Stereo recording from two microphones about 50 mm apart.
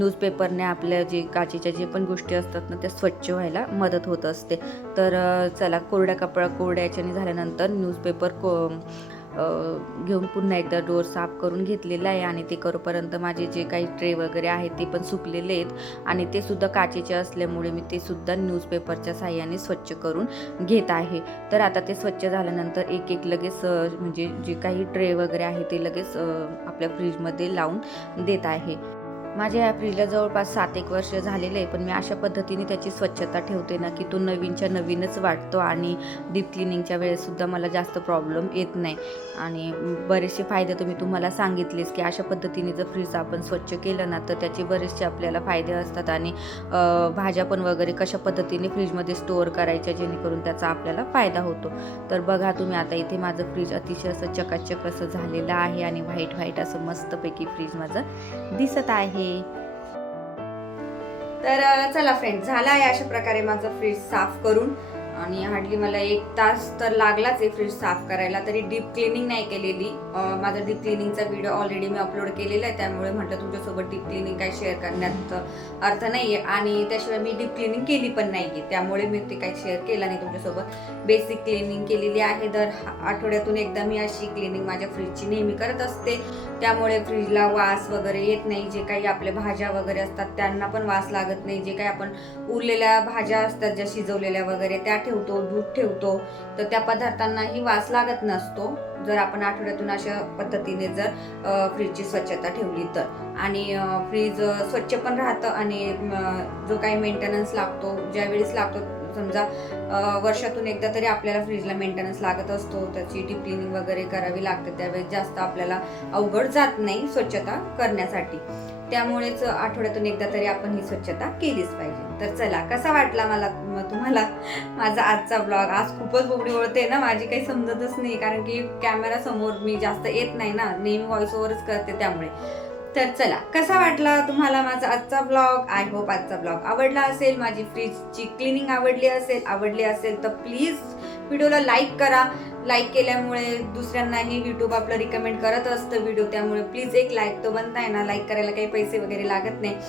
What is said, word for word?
न्यूजपेपरने आपल्या जे काचेच्या जे पण गोष्टी असतात ना त्या स्वच्छ व्हायला मदत होत असते. तर चला कोरड्या कपडा कोरड्या याच्याने झाल्यानंतर न्यूजपेपर को घेऊन पुन्हा एकदा डोअर साफ करून घेतलेला आहे आणि ते करूपर्यंत माझे जे काही ट्रे वगैरे आहेत ते पण सुकलेले आहेत आणि ते सुद्धा काचेचे असल्यामुळे मी ते सुद्धा न्यूजपेपरच्या साहाय्याने स्वच्छ करून घेत आहे. तर आता ते स्वच्छ झाल्यानंतर एक एक लगेच म्हणजे जे काही ट्रे वगैरे आहे ते लगेच आपल्या फ्रीजमध्ये लावून देत आहे. माझ्या या फ्रीजला जवळपास सात एक वर्ष झालेलं आहे, पण मी अशा पद्धतीने त्याची स्वच्छता ठेवते ना की तो नवीनच्या नवीनच वाटतो आणि डीप क्लिनिंगच्या वेळेससुद्धा मला जास्त प्रॉब्लेम येत नाही. आणि बरेचसे फायदे तर मी तुम्हाला सांगितलेच की अशा पद्धतीने जर फ्रीज आपण स्वच्छ केलं ना तर त्याचे बरेचसे आपल्याला फायदे असतात आणि भाज्या पण वगैरे कशा पद्धतीने फ्रीजमध्ये स्टोअर करायच्या जेणेकरून त्याचा आपल्याला फायदा होतो. तर बघा तुम्ही आता इथे माझं फ्रीज अतिशय असं चकाचक असं झालेलं आहे आणि व्हाईट व्हाईट असं मस्तपैकी फ्रीज माझं दिसत आहे. तर चला फ्रेंड्स, झाला आहे अशा प्रकारे माझं फ्रीज साफ करून आणि हार्डली मला एक तास तर लागलाच आहे फ्रीज साफ करायला. तरी डीप क्लिनिंग नाही केलेली. माझा डीप क्लिनिंगचा व्हिडिओ ऑलरेडी मी अपलोड केलेला आहे, त्यामुळे म्हटलं तुमच्यासोबत डीप क्लिनिंग काय शेअर करण्यात अर्थ नाही आहे आणि त्याशिवाय मी डीप क्लिनिंग केली पण नाही आहे, त्यामुळे मी ते काही शेअर केलं नाही तुमच्यासोबत. बेसिक क्लिनिंग केलेली आहे. दर आठवड्यातून एकदा मी अशी क्लिनिंग माझ्या फ्रीजची नेहमी करत असते, त्यामुळे फ्रीजला वास वगैरे येत नाही. जे काही आपल्या भाज्या वगैरे असतात त्यांना पण वास लागत नाही. जे काही आपण उरलेल्या भाज्या असतात ज्या शिजवलेल्या वगैरे त्या ठेवतो, दूध ठेवतो, तर त्या पदार्थांनाही वास लागत नसतो जर आपण आठवड्यातून अशा पद्धतीने जर फ्रीजची स्वच्छता ठेवली तर. आणि फ्रीज स्वच्छ पण राहतं आणि जो काही मेंटेनन्स लागतो ज्यावेळेस लागतो, समजा वर्षातून एकदा तरी आपल्याला फ्रीजला मेंटेनन्स लागत असतो, त्याची डीप क्लिनिंग वगैरे करावी लागते, त्यावेळेस जास्त आपल्याला अवघड जात नाही स्वच्छता करण्यासाठी. त्यामुळेच आठवड्यातून एकदा तरी आपण ही स्वच्छता केलीच पाहिजे. तर चला, कसा वाटला मला तुम्हाला माझा आजचा ब्लॉग? आज खूपच बोबडी वळते ना माझी, काही समजतच नाही कारण की कॅमेरा समोर मी जास्त येत नाही ना, नेहमी व्हॉइस ओव्हरच करते त्यामुळे. तर चला, कसा वाटला तुम्हाला माझा आजचा ब्लॉग? आय होप आजचा ब्लॉग आवडला असेल, माझी फ्रीजची क्लिनिंग आवडली असेल आवडली असेल तर प्लीज व्हिडिओला लाईक करा. लाईक केल्यामुळे दुसऱ्यांनाही यूट्यूब आपलं रिकमेंड करत असतं व्हिडिओ, त्यामुळे प्लीज एक लाईक तो बनताय ना, लाईक करायला काही पैसे वगैरे लागत नाही.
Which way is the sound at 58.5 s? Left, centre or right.
Right.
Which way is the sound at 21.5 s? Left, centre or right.
Right.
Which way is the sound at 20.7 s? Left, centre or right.
Right.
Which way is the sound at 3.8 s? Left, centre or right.
Right.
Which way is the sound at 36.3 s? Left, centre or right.
Right.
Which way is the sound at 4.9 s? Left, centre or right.
Right.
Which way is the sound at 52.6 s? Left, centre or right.
Right.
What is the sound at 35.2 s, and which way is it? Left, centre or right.
Speech, right.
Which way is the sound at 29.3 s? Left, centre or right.
Right.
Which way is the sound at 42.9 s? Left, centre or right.
Right.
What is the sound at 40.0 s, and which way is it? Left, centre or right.
Speech, right.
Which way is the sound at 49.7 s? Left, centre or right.
Right.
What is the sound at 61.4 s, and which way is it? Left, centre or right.
A woman's voice, centre.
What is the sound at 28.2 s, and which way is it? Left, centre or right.
Speech, right.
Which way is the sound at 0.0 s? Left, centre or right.
Right.